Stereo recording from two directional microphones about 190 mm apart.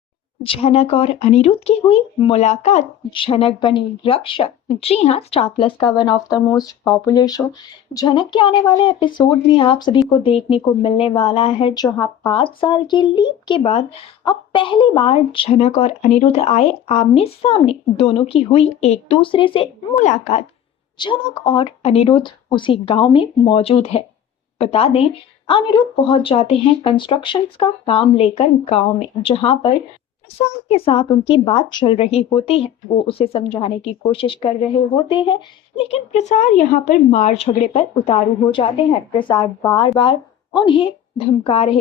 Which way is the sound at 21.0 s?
25° left (ahead or behind).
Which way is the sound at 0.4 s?
30° left (ahead or behind).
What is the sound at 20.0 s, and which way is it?
A woman's voice, 40° left (ahead or behind).